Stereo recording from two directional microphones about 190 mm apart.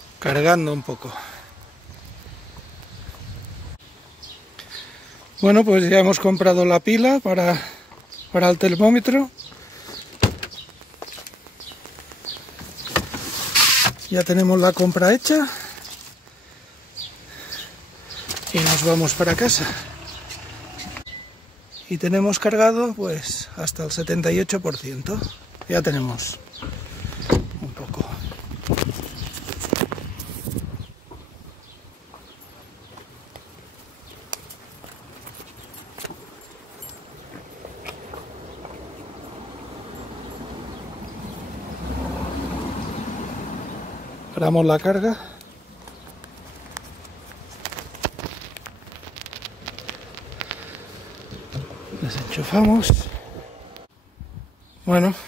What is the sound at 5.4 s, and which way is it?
Speech, 5° left (ahead or behind).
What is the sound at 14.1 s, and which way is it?
Speech, 20° left (ahead or behind).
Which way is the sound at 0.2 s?
5° right (ahead or behind).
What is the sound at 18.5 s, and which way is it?
Speech, 5° left (ahead or behind).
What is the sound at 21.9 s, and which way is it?
Speech, 5° left (ahead or behind).